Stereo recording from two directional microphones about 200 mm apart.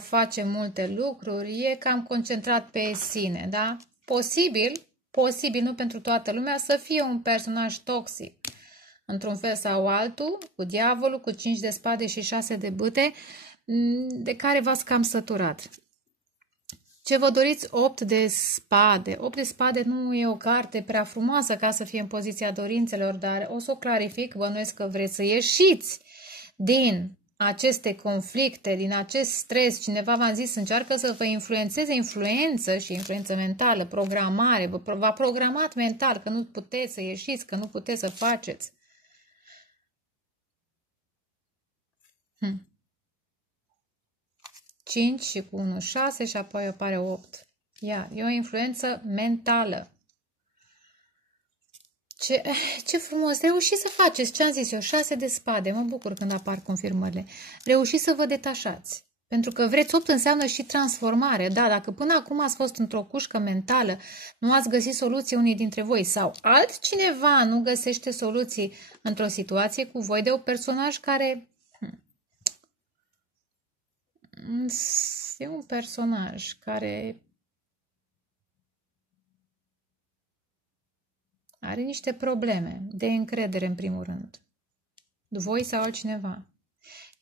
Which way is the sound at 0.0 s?
50° right (ahead or behind).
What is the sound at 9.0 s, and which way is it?
Speech, 50° right (ahead or behind).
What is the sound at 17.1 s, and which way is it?
Speech, 55° right (ahead or behind).